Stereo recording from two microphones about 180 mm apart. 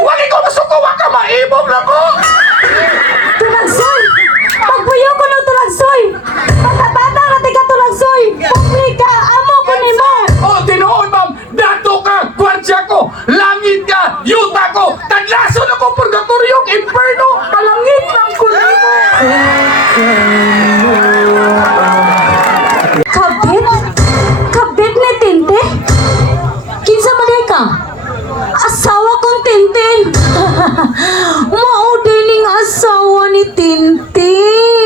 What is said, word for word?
Wali ko masukuha ka maibog na ko! Tulagsoy! Pagpuyo ko ng tulagsoy! Pagkabata ka tika tulagsoy! Pagpuyo ka! Amo ko ni mo! O, tinuon ma'am! Dato ka! Kwartya ko! Langit ka! Yuta ko! Taglaso na ko! Purgatoryong inferno! Kalangit ng kunin mo! Kabit? Kabit ni Tinte? Kinsa manay ka? Asawa kong Tintin! Maudining asawa ni Tintin!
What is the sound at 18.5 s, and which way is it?
Run, 70° right (ahead or behind).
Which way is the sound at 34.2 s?
15° left (ahead or behind).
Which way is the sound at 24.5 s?
15° left (ahead or behind).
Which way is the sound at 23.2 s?
10° left (ahead or behind).